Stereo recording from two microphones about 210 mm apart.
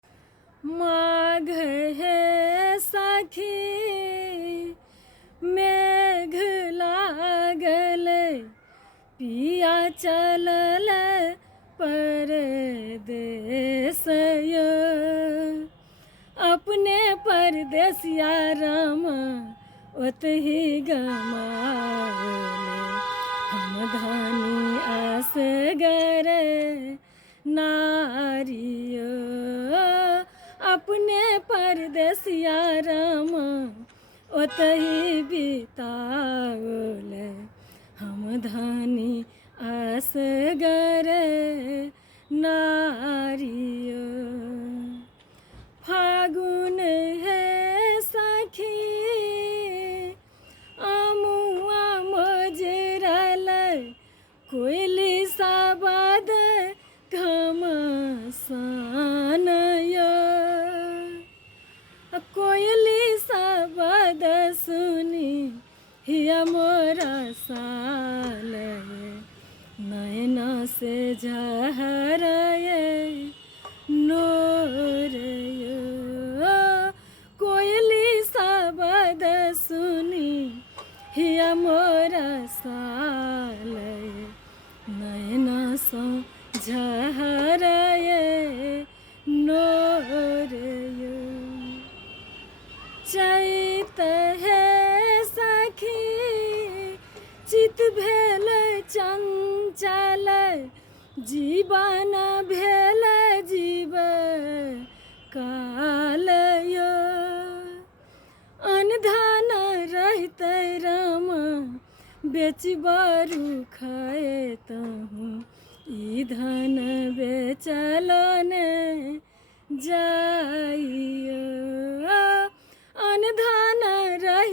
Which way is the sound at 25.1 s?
20° right (ahead or behind).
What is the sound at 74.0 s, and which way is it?
Music, 20° right (ahead or behind).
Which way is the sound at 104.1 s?
15° right (ahead or behind).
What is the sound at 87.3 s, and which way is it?
Music, 15° right (ahead or behind).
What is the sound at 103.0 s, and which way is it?
Music, 65° right (ahead or behind).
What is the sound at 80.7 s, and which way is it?
Music, 15° right (ahead or behind).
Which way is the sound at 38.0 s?
15° right (ahead or behind).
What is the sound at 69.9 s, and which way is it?
Music, 15° right (ahead or behind).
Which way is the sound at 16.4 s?
15° right (ahead or behind).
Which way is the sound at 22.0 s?
10° right (ahead or behind).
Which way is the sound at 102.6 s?
15° right (ahead or behind).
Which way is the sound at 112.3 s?
15° right (ahead or behind).